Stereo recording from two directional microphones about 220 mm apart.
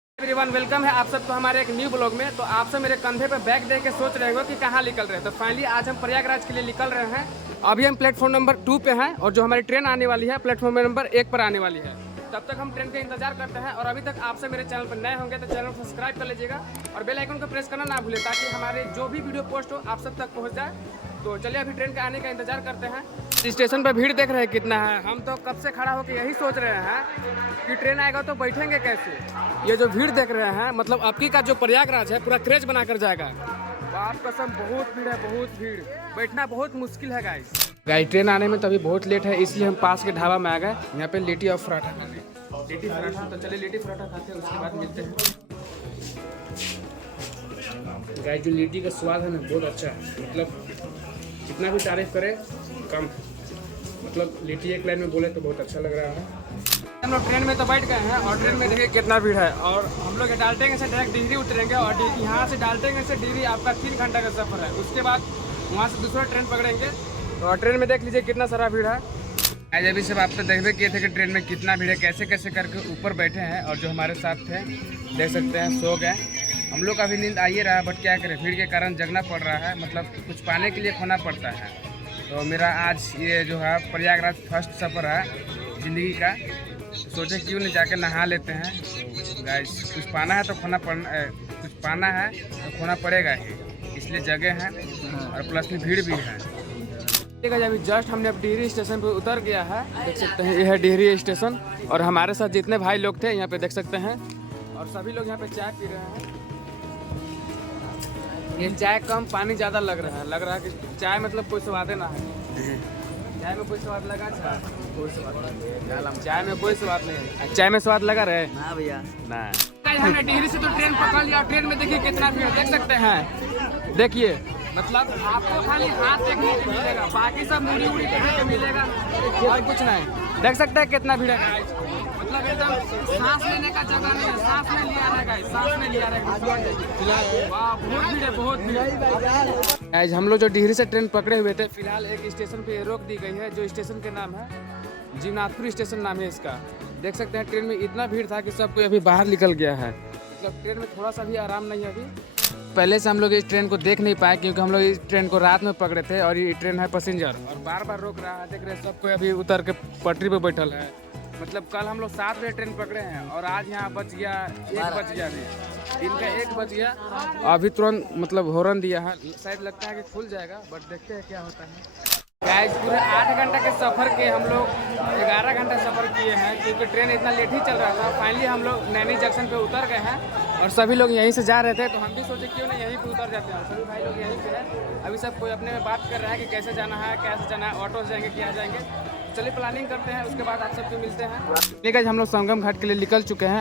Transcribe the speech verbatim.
Everyone, welcome है आप सबको हमारे एक न्यू ब्लॉग में। तो आप सब मेरे कंधे पे बैग देख के सोच रहे हो कि कहाँ निकल रहे हैं। तो फाइनली आज हम प्रयागराज के लिए निकल रहे हैं। अभी हम प्लेटफॉर्म नंबर टू पे हैं और जो हमारी ट्रेन आने वाली है प्लेटफॉर्म नंबर एक पर आने वाली है। तब तक हम ट्रेन का इंतजार करते हैं। और अभी तक आप सब मेरे चैनल पर नए होंगे तो चैनल को सब्सक्राइब कर लीजिएगा और बेल आइकन को प्रेस करना ना भूलें ताकि हमारे जो भी वीडियो पोस्ट हो आप सब तक पहुँच जाए। तो चलिए अभी ट्रेन के आने का इंतजार करते हैं। स्टेशन पर भीड़ देख रहे हैं कितना है। हम तो कब से खड़ा होकर यही सोच रहे हैं कि ट्रेन आएगा तो बैठेंगे कैसे। ये जो भीड़ देख रहे हैं मतलब आपकी का जो प्रयागराज है पूरा क्रेज बना कर जाएगा। बाप कसम बहुत भीड़ है, बहुत भीड़, बैठना बहुत मुश्किल है गाइस। गाइस ट्रेन आने में तो अभी बहुत लेट है इसलिए हम पास के ढाबा में आ गए। यहाँ पे लिट्टी और पराठा खाने, लिट्टी पराठा। तो चलिए लिट्टी पराठा खाते हैं उसके बाद मिलते हैं। गाइस जो लिट्टी का स्वाद है ना बहुत अच्छा है, मतलब जितना भी तारीफ करे कम। मतलब लिट्टी एक लाइन में बोले तो बहुत अच्छा लग रहा है। हम लोग ट्रेन में तो बैठ गए हैं और ट्रेन में देखिए कितना भीड़ है। और हम लोग डालटेंगे से डायरेक्ट डिहरी उतरेंगे और यहाँ से डालटेंगे से डिहरी आपका तीन घंटा का सफर है। उसके बाद वहाँ से दूसरा ट्रेन पकड़ेंगे। और ट्रेन में देख लीजिए कितना सारा भीड़ है। आज अभी सब आप तो देखते किए थे कि ट्रेन में कितना भीड़ है, कैसे कैसे करके ऊपर बैठे हैं। और जो हमारे साथ थे देख सकते हैं सो गए। हम लोग का भी नींद आ ही रहा है बट क्या करें भीड़ के कारण जगना पड़ रहा है। मतलब कुछ पाने के लिए खोना पड़ता है। तो मेरा आज ये जो है प्रयागराज फर्स्ट सफ़र है ज़िंदगी का। तो सोचे क्यों नहीं जाके नहा लेते हैं। तो गाइस कुछ पाना है तो खोना पड़ना, कुछ पाना है तो खोना पड़ेगा ही, इसलिए जगह है और प्लस में भीड़ भी है। ठीक है, अभी जस्ट हमने अब डिहरी स्टेशन पे उतर गया है। देख सकते हैं ये है डिहरी स्टेशन। और हमारे साथ जितने भाई लोग थे यहाँ पे देख सकते हैं और सभी लोग यहाँ पे चाय पी रहे हैं। ये चाय कम पानी ज़्यादा लग रहा है। लग रहा है कि चाय मतलब कोई स्वाद ना है। चाय में कोई स्वाद लगा चाय कोई स्वाद चाय में कोई स्वाद नहीं। चाय में स्वाद लगा रहे ना भैया ना। हमने डिहरी से तो ट्रेन पकड़ लिया। ट्रेन में देखिए कितना भीड़ देख सकते हैं। देखिए मतलब आपको खाली हाथ देखने को मिलेगा, बाकी सब मुड़ी उड़ी देखने को मिलेगा और कुछ नहीं। देख सकते हैं कितना भीड़ है। मतलब एकदम सांस लेने का जगह नहीं है। सांस में लिया रहेगा, सांस में लिया रहेगा। वाह बहुत भीड़ है, बहुत भीड़। आज हम लोग जो डिहरी से ट्रेन पकड़े हुए थे फिलहाल एक स्टेशन पे रोक दी गई है। जो स्टेशन के नाम है जीवनाथपुर स्टेशन नाम है इसका। देख सकते हैं ट्रेन में इतना भीड़ था कि सब कोई अभी बाहर निकल गया है। मतलब ट्रेन में थोड़ा सा भी आराम नहीं है। अभी पहले से हम लोग इस ट्रेन को देख नहीं पाए क्योंकि हम लोग इस ट्रेन को रात में पकड़े थे और ये ट्रेन है पैसेंजर और बार बार रोक रहा है। देख रहे सब कोई अभी उतर के पटरी पे बैठल है। मतलब कल हम लोग सात बजे ट्रेन पकड़े हैं और आज यहाँ बच गया एक बज गया अभी दिन का एक बज गया। अभी तुरंत मतलब हॉर्न दिया है, शायद लगता है कि खुल जाएगा बट देखते हैं क्या होता है। गाइस पूरे आठ घंटे के सफ़र के हम लोग ग्यारह घंटे सफ़र किए हैं क्योंकि ट्रेन इतना लेट ही चल रहा था। फाइनली हम लोग नैनी जंक्शन पे उतर गए हैं और सभी लोग यहीं से जा रहे थे। तो हम भी सोचे क्यों नहीं यहीं पे उतर जाते हैं। सभी भाई लोग यहीं पे हैं। अभी सब कोई अपने में बात कर रहा है कि कैसे जाना है, कैसे जाना है, ऑटो से जाएंगे क्या जाएंगे। चलिए प्लानिंग करते हैं उसके बाद आप सबको मिलते हैं। ठीक है, हम लोग संगम घाट के लिए निकल चुके हैं।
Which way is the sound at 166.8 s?
45° right (ahead or behind).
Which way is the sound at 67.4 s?
15° left (ahead or behind).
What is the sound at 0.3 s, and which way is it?
Speech, 10° right (ahead or behind).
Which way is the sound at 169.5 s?
5° right (ahead or behind).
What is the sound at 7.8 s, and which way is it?
Speech, 15° left (ahead or behind).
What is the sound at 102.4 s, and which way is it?
Speech, 5° right (ahead or behind).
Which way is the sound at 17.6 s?
Centre (ahead or behind).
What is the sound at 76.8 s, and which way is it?
Speech, 5° left (ahead or behind).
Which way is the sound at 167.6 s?
20° left (ahead or behind).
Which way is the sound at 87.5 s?
5° left (ahead or behind).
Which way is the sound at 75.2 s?
20° left (ahead or behind).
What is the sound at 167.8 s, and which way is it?
Speech, 5° left (ahead or behind).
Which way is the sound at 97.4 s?
10° right (ahead or behind).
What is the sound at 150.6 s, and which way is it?
Speech, 20° right (ahead or behind).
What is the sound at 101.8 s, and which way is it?
Speech, 5° left (ahead or behind).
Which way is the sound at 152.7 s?
15° left (ahead or behind).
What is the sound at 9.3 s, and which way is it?
Speech, 15° right (ahead or behind).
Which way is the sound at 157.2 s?
15° right (ahead or behind).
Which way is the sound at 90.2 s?
5° left (ahead or behind).